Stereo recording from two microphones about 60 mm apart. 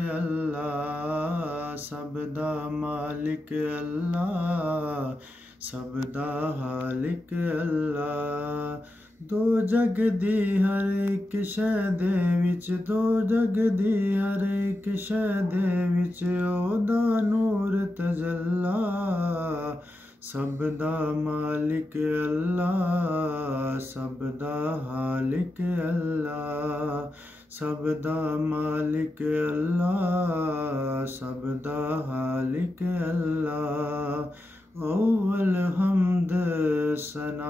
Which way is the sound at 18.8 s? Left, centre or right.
Right.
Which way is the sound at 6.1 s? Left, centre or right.
Right.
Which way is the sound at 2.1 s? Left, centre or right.
Right.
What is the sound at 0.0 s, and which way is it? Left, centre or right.
Carnatic music, right.